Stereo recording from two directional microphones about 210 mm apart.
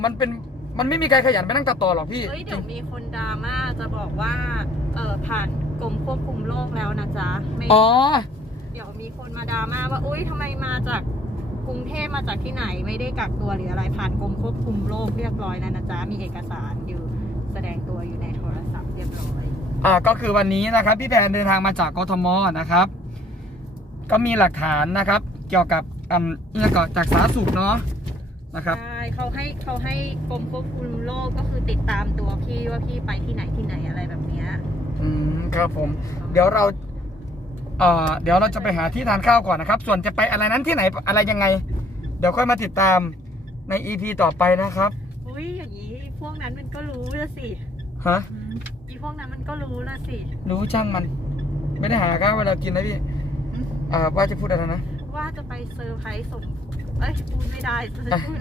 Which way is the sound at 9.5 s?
10° right (ahead or behind).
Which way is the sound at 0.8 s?
20° left (ahead or behind).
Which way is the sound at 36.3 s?
15° left (ahead or behind).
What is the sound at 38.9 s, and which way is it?
Speech, centre (ahead or behind).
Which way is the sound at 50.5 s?
25° left (ahead or behind).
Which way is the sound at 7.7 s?
25° left (ahead or behind).